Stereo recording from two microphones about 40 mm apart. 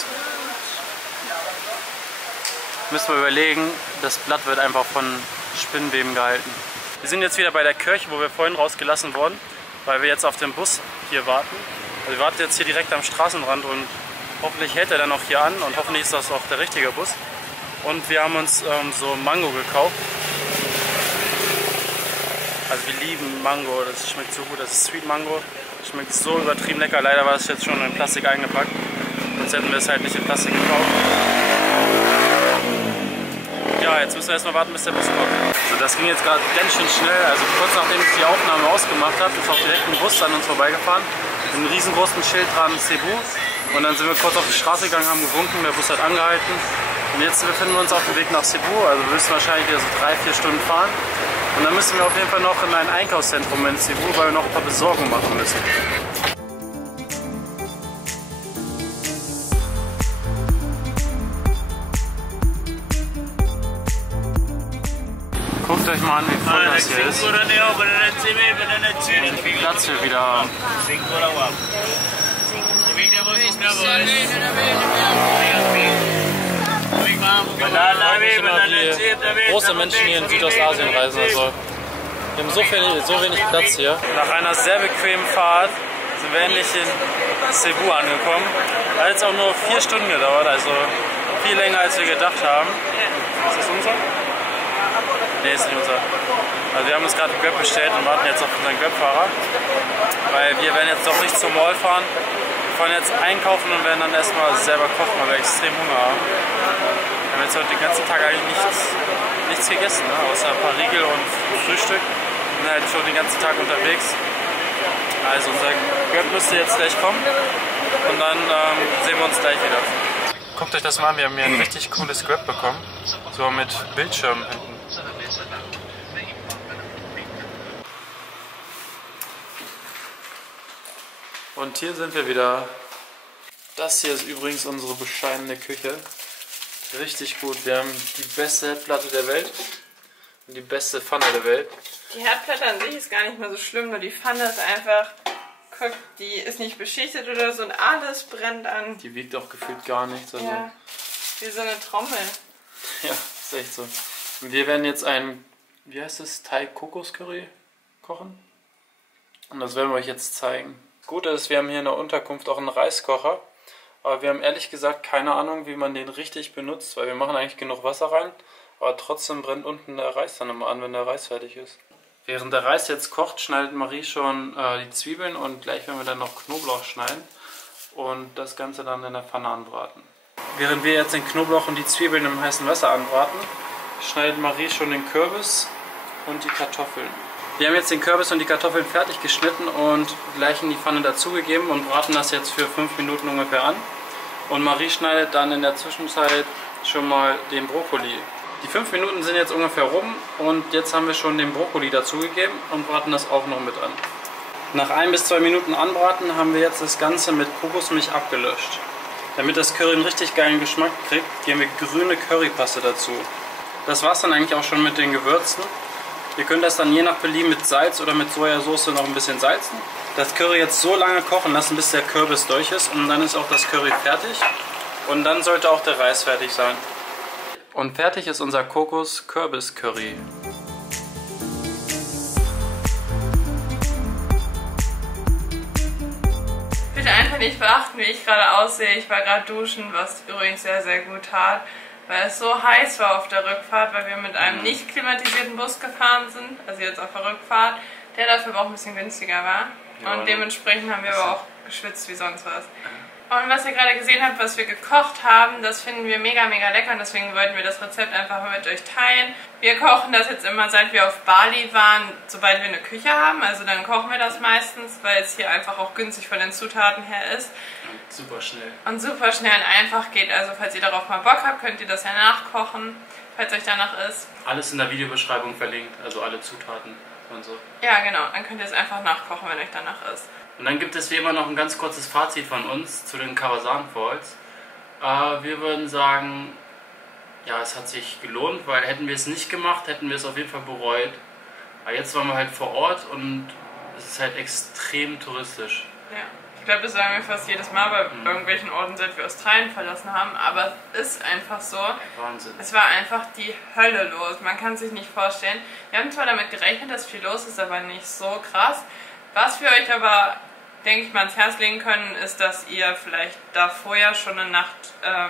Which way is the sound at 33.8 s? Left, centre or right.
Centre.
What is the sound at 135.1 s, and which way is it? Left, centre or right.
Speech, centre.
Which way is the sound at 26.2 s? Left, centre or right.
Centre.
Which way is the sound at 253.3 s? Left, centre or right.
Centre.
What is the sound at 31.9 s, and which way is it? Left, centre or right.
Vehicle, left.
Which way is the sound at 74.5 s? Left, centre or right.
Right.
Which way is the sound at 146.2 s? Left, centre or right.
Right.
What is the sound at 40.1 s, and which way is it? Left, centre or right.
Speech, centre.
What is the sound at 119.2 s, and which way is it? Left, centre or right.
Speech, centre.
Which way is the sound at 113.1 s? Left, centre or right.
Centre.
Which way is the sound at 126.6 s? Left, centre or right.
Right.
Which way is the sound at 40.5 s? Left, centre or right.
Left.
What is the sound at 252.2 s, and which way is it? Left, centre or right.
Speech, left.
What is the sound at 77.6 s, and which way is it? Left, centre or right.
Speech, centre.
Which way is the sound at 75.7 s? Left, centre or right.
Right.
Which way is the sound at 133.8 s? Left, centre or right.
Centre.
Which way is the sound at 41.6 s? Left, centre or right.
Centre.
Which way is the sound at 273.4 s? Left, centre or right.
Centre.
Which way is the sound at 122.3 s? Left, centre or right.
Centre.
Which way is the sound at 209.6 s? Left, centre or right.
Centre.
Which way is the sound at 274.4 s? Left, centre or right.
Centre.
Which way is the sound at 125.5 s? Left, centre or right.
Centre.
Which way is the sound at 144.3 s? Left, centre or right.
Centre.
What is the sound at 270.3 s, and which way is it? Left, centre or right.
Speech, centre.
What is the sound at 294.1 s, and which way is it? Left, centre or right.
Speech, centre.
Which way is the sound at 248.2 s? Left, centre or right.
Left.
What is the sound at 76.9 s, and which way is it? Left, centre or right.
Vehicle, left.